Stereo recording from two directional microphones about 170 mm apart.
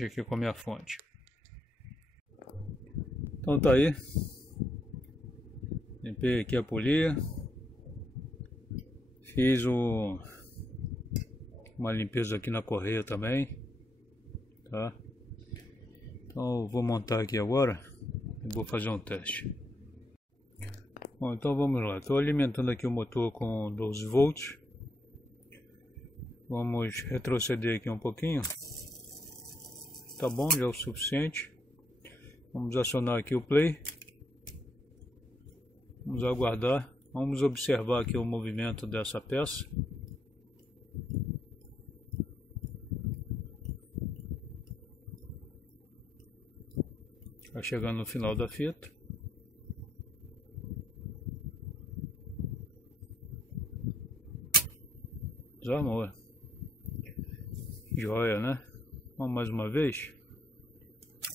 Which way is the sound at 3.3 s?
10° left (ahead or behind).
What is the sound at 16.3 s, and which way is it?
Speech, 20° left (ahead or behind).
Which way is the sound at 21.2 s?
10° left (ahead or behind).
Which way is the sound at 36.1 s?
10° left (ahead or behind).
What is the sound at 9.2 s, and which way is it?
Speech, 15° left (ahead or behind).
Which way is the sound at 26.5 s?
15° left (ahead or behind).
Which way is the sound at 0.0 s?
Centre (ahead or behind).